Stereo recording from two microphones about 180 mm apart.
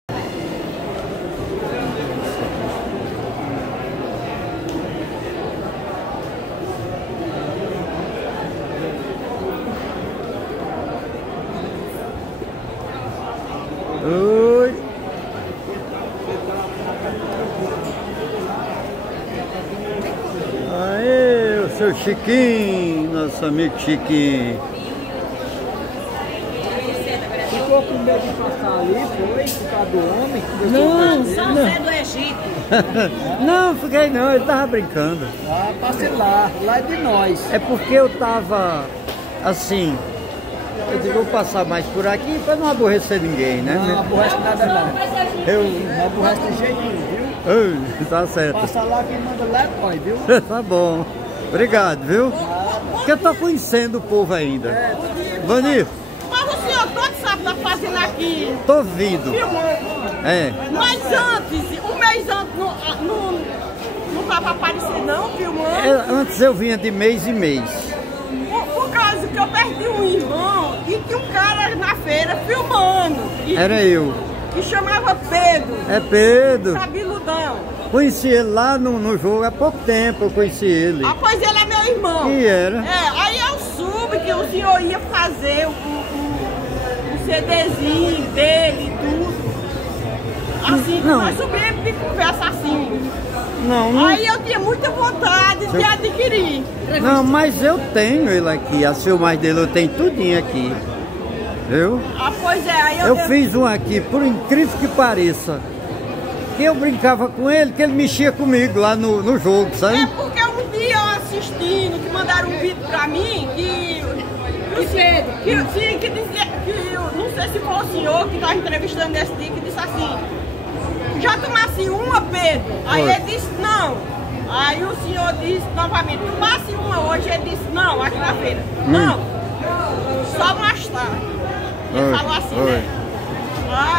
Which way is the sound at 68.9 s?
15° right (ahead or behind).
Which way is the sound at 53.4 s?
15° right (ahead or behind).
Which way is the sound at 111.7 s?
Centre (ahead or behind).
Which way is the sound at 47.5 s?
10° left (ahead or behind).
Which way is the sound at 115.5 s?
Centre (ahead or behind).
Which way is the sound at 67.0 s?
5° right (ahead or behind).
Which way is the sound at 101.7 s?
10° right (ahead or behind).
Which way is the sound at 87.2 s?
10° right (ahead or behind).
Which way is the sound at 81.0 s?
35° left (ahead or behind).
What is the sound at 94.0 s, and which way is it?
Speech, 10° right (ahead or behind).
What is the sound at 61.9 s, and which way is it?
Chatter, 5° left (ahead or behind).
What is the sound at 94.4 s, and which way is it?
Speech, 15° left (ahead or behind).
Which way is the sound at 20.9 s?
10° right (ahead or behind).